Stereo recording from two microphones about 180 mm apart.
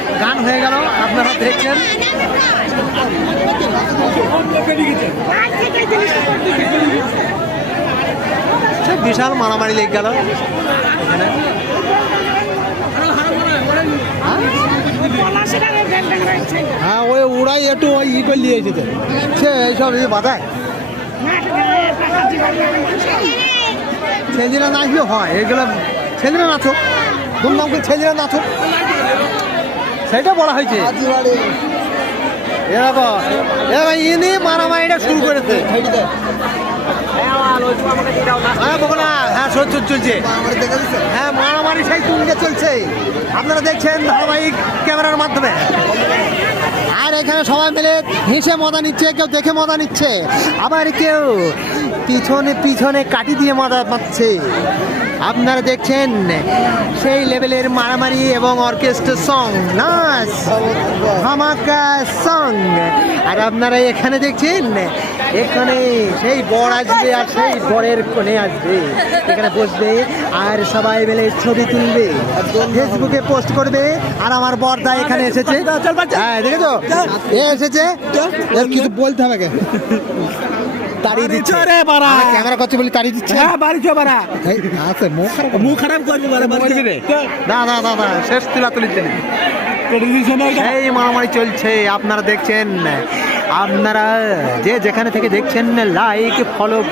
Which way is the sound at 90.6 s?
Centre (ahead or behind).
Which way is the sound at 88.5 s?
10° left (ahead or behind).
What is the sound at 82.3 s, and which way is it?
Speech, 25° left (ahead or behind).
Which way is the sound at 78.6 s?
35° right (ahead or behind).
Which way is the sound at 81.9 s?
40° left (ahead or behind).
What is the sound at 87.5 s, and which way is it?
Speech, centre (ahead or behind).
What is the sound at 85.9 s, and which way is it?
A man's voice, 85° left.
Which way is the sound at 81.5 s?
70° left (ahead or behind).